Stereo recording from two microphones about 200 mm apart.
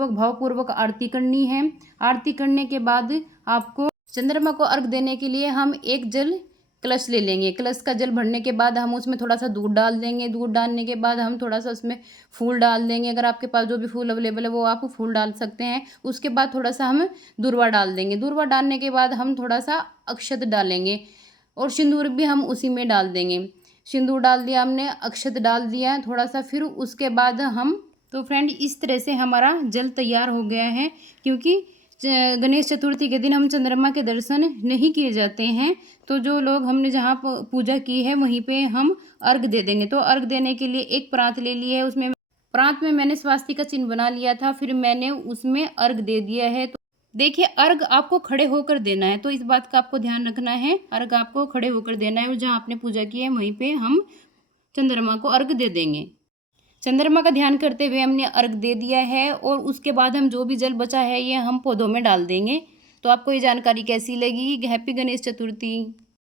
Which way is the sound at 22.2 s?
20° right (ahead or behind).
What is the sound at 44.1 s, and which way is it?
A woman's voice, 25° right (ahead or behind).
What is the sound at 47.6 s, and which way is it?
Speech, 45° right (ahead or behind).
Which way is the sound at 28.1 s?
35° right (ahead or behind).